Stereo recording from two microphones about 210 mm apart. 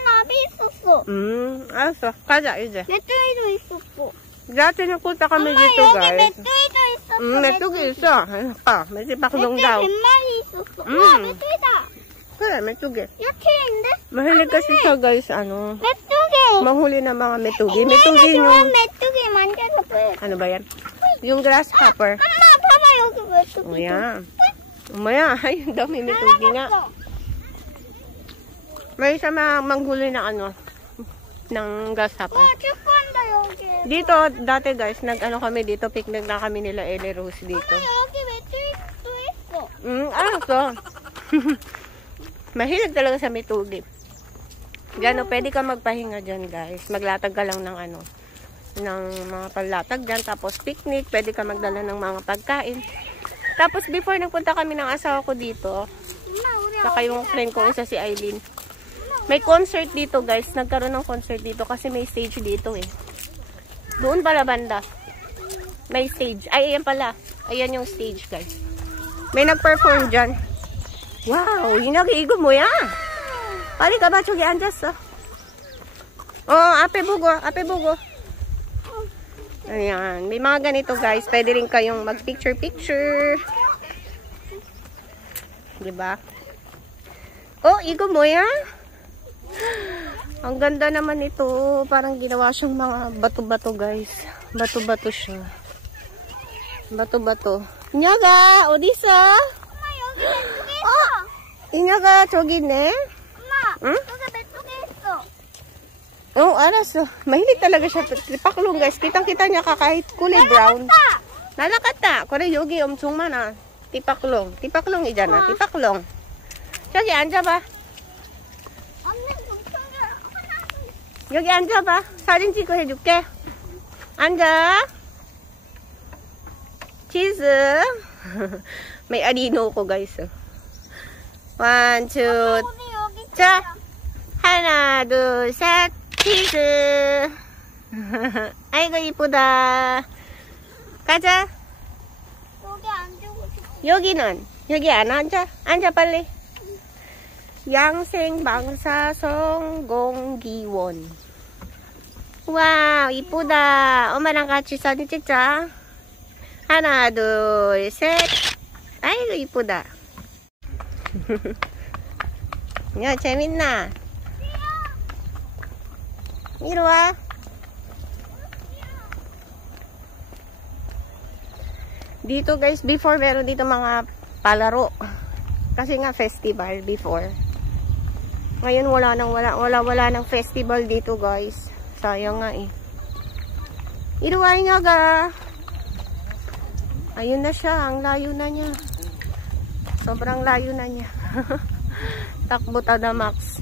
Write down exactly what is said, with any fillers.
나비 있었어. 음, 알았어. 가자, 이제. 메뚜기도 있었고. Dati napunta kami 엄마, dito, guys. 여기 메뚜기도 있었어. 음, 메뚜기 있어. Ayun pa. May sipakdong daw. 메뚜기 백 마리 있었어. 음. 우와, 메뚜기다. 그래, 메뚜기. 야채인데? Mahilig kasi siya, guys, ano. 메뚜기. Mahuli ng mga metugi. Metugi yung... 메뚜기 만져서 보여. Ano ba yan? Yung grasshopper. 엄마, 봐봐, 여기 메뚜기. Oh, yan. Umaya, ay, dami metugi nga. May isa manghuli na ano, ng grasshopper. Oh, chupanda 여기. Dito, dati guys, nag-ano kami dito, picnic na kami nila Ellie Rose dito. 엄마, 여기 메뚜기도 있어. Hmm, 알았어. Mahilig talaga sa metugi. Diyan, oh, pwede ka magpahinga dyan, guys. Maglatag ka lang ng ano, ng mga paglatag dyan. Tapos picnic, pwede ka magdala ng mga pagkain. Tapos before nagpunta kami ng asawa ko dito, saka yung friend ko isa si Eileen. May concert dito, guys. Nagkaroon ng concert dito kasi may stage dito eh. Doon pala banda. May stage. Ay, ayan pala. Ayan yung stage, guys. May nag-perform dyan. Wow! Yinagigo mo yan. Pali ka ba? Chugi, anjas oh. Oh, ape bugo. Ape bugo. Ayan. May mga ganito, guys. Pwede rin kayong mag-picture-picture. Diba? Oh, igo mo yan. Ang ganda naman ito. Parang ginawa siyang mga bato-bato, guys. Bato-bato siya. Bato-bato. Inyaga! Odisa! Oma, yogi metugi iso. Oh! Inyaga, chogi ne? Oma, hmm? yogi metugi iso. Oh, aras. Mahilig talaga siya. Paklong, guys. Kitang-kita niya ka kahit kulay brown. Nalakata! Kore yogi omchong mana. Tipaklong. Tipaklong ijana. Tipaklong. Chogi, anja ba? 여기 앉아봐. 사진 찍고 해줄게. 앉아. 치즈. May arino ko, guys. One, two. 자, 하나, 둘, 셋. 치즈. 아이고, 이쁘다. 가자. 여기 앉고 싶어. 여기는? 여기 안 앉아? 앉아, 빨리. 양생방사성공기원. 와우, 이쁘다. 엄마랑 같이 사진 찍자. 하나, 둘, 셋. 아이고, 이쁘다. 야, 재밌나? 이리 와. Dito, guys, before meron dito mga palaro. Kasi nga festival before. Ngayon wala nang wala wala wala nang festival dito, guys. Sayang nga eh. Iruway nga ga. Ayun na siya, ang layo na niya. Sobrang layo na niya. Takbo ta na max.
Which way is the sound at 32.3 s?
35° left (ahead or behind).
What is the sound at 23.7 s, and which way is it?
Speech, 10° left (ahead or behind).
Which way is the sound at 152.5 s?
5° left (ahead or behind).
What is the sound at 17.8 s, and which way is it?
A child's voice, 30° left (ahead or behind).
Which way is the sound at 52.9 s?
50° right (ahead or behind).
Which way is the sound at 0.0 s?
50° left (ahead or behind).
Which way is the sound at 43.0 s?
Centre (ahead or behind).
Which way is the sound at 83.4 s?
40° left (ahead or behind).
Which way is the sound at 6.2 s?
30° left (ahead or behind).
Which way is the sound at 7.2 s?
15° left (ahead or behind).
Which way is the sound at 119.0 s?
40° left (ahead or behind).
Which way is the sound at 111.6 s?
Centre (ahead or behind).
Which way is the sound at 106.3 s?
20° right (ahead or behind).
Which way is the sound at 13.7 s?
45° left (ahead or behind).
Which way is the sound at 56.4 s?
45° left (ahead or behind).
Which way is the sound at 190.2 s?
15° left (ahead or behind).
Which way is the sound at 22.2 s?
40° left (ahead or behind).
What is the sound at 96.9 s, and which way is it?
Speech, 20° right (ahead or behind).